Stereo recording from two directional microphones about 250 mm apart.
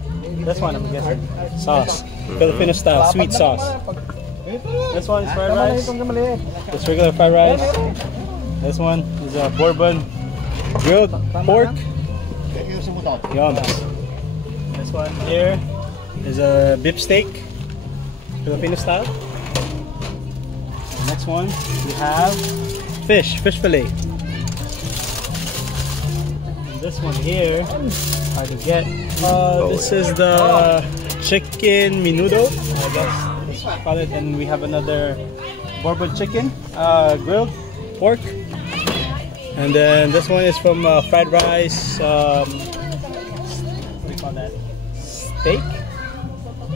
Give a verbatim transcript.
This one, I'm guessing. Sauce. Filipino style, sweet sauce. This one is fried rice. This regular fried rice. This one is a bourbon grilled pork. Yum. This one here is a beef steak, Filipino style. The next one we have fish, fish fillet. And this one here, hard to get. Uh, this is the chicken menudo, I guess let's call it. And we have another bourbon chicken, uh, grilled pork. And then this one is from uh, fried rice. Um, what do you call that? Steak.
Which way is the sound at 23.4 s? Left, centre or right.
Left.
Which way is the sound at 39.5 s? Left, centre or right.
Left.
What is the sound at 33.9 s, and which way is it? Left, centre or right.
Speech, left.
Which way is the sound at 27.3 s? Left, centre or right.
Centre.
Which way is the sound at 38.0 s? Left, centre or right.
Left.